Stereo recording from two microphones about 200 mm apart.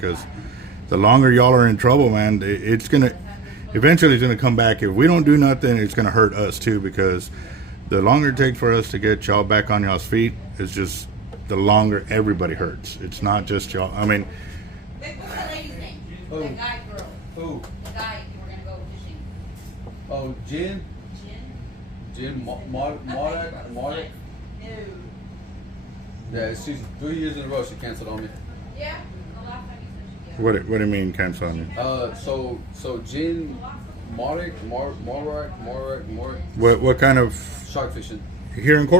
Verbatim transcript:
because the longer y'all are in trouble, man, it's gonna eventually it's gonna come back. If we don't do nothing, it's gonna hurt us too, because the longer it takes for us to get y'all back on y'all's feet, it's just the longer everybody hurts. It's not just y'all. I mean, what's the lady's name? Oh. The guy, girl. Who? The guy you were gonna go fishing. Oh, Jen. Jen. Jen Margaret. Margaret. No. Yeah, she's three years in a row she canceled on me. Yeah. The last time you said she did. What? What do you mean cancel on you? Uh, so so Jen Marek Mar Marek Marek Marek. What what kind of shark fishing? Here in Corpus?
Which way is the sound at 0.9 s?
55° right (ahead or behind).